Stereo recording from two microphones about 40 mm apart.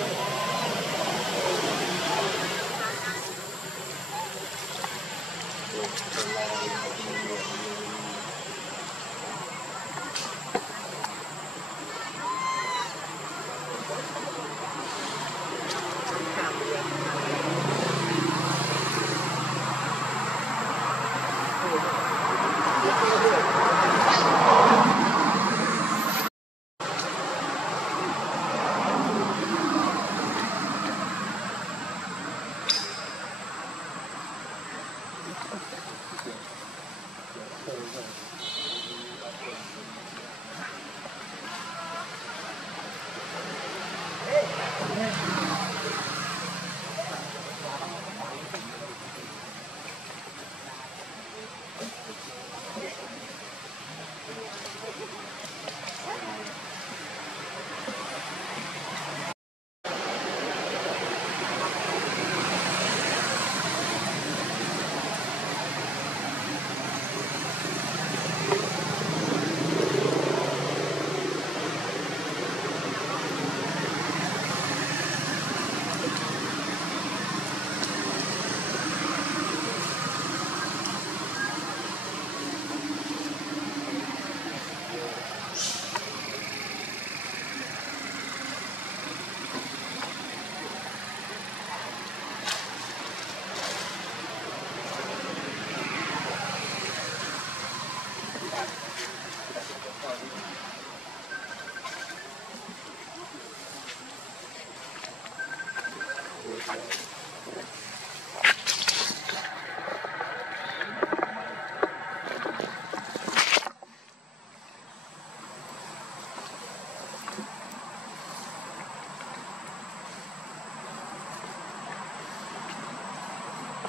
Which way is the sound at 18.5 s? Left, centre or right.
Right.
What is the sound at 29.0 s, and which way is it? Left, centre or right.
Vehicle, right.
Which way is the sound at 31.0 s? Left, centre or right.
Right.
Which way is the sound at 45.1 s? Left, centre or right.
Right.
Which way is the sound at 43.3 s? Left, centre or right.
Centre.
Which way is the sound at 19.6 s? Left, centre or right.
Centre.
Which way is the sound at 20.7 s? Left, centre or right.
Centre.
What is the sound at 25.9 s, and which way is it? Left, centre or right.
Vehicle, right.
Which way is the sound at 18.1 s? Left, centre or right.
Right.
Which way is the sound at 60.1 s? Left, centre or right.
Centre.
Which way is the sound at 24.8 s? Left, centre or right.
Right.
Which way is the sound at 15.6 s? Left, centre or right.
Centre.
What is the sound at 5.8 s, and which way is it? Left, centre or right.
Vehicle, centre.